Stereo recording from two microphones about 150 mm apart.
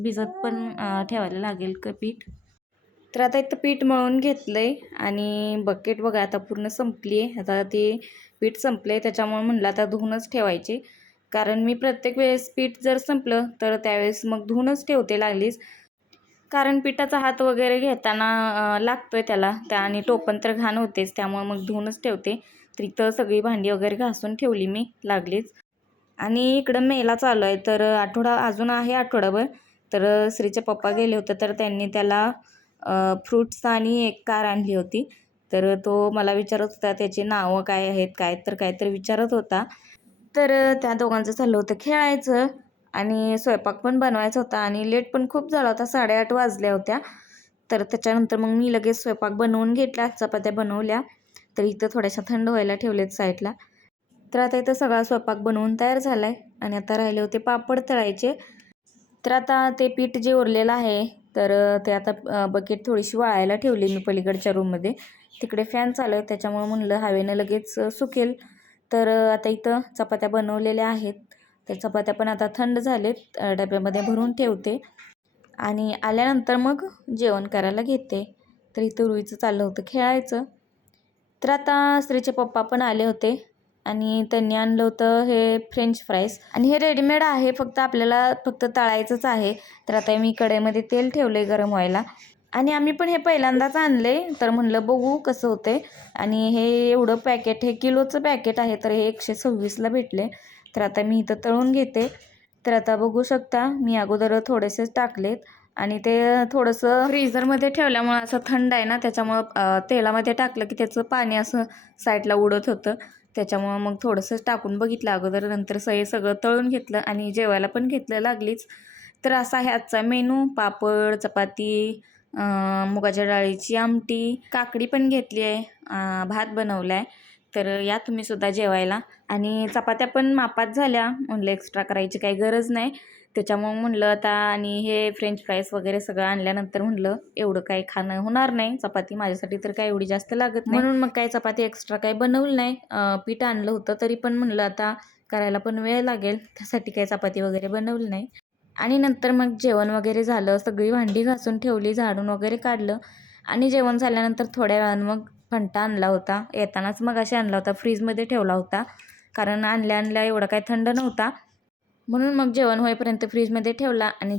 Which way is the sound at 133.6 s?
5° left (ahead or behind).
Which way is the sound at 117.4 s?
15° left (ahead or behind).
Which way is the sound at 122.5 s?
10° left (ahead or behind).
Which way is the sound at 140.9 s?
25° left (ahead or behind).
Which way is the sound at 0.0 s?
10° left (ahead or behind).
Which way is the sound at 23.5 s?
10° left (ahead or behind).